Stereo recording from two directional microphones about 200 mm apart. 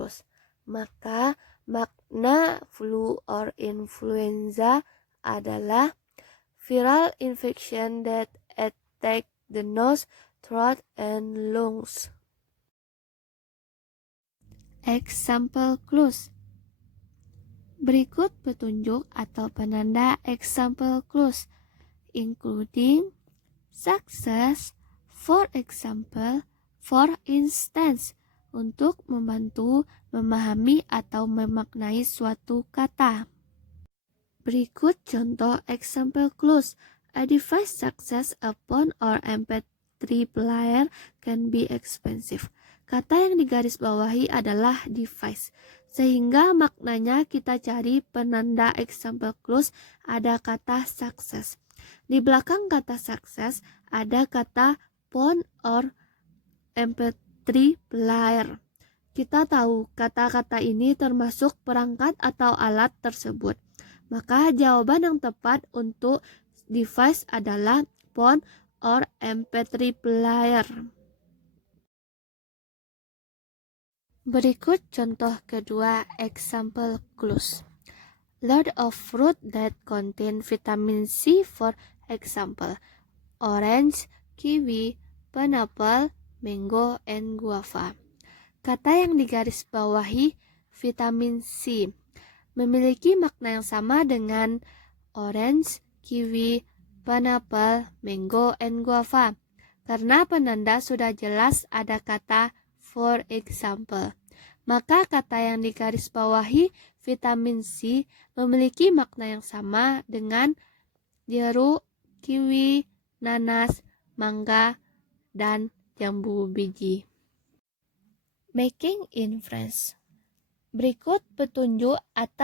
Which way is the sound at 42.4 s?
40° left (ahead or behind).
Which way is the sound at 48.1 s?
40° left (ahead or behind).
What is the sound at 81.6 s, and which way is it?
A woman's voice, 45° left (ahead or behind).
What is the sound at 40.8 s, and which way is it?
A woman's voice, 90° left.